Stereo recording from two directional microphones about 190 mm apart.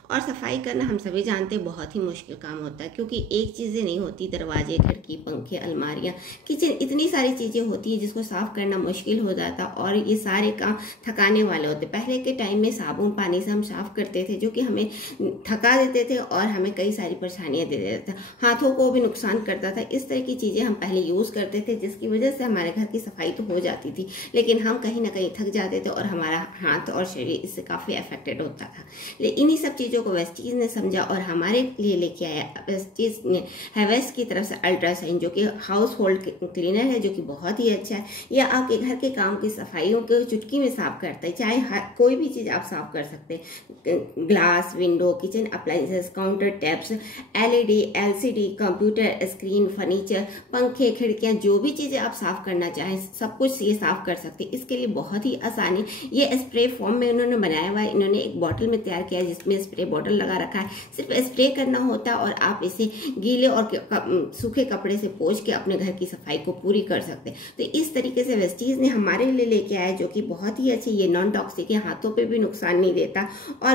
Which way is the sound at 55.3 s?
50° left (ahead or behind).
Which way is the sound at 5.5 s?
50° left (ahead or behind).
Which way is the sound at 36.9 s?
50° left (ahead or behind).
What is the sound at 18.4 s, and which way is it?
A woman's voice, 50° left (ahead or behind).